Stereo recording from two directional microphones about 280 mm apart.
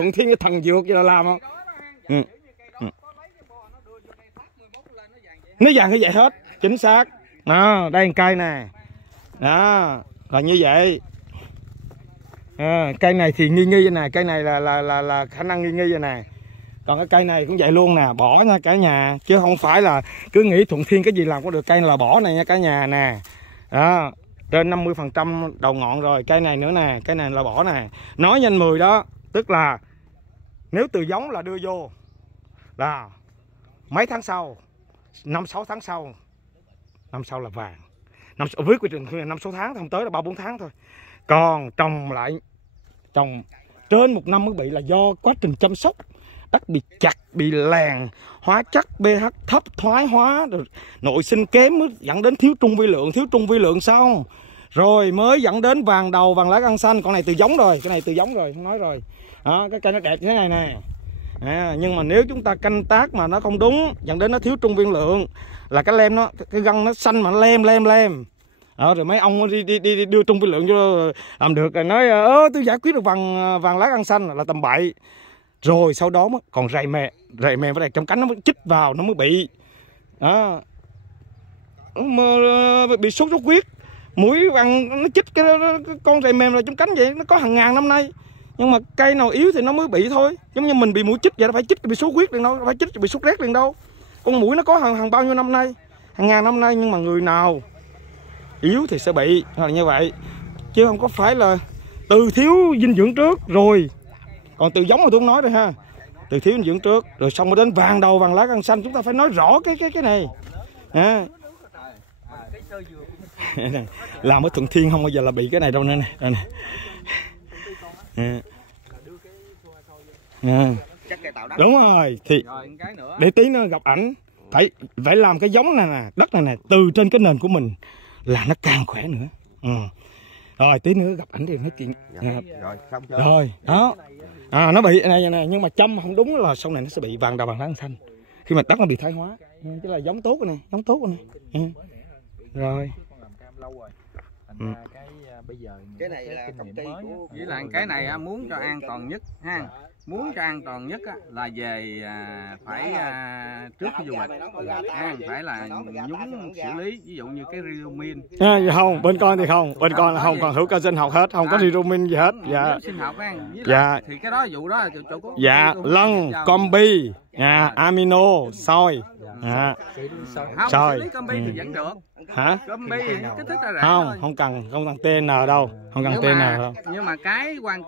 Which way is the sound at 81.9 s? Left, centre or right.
Right.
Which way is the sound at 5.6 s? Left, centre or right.
Right.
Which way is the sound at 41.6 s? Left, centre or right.
Centre.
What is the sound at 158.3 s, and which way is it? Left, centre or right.
Speech, centre.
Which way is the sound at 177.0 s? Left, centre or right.
Centre.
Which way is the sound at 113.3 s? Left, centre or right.
Right.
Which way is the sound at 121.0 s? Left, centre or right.
Right.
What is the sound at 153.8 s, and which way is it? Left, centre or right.
Speech, right.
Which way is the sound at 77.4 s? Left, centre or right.
Centre.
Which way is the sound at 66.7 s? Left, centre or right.
Right.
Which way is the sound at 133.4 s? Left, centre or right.
Right.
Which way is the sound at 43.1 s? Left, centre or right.
Right.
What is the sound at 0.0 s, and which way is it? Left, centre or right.
Speech, right.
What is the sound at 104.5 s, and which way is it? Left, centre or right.
Speech, right.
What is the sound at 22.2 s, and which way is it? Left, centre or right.
A man's voice, right.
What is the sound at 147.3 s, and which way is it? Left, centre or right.
Speech, centre.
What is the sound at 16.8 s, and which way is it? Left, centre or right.
Speech, right.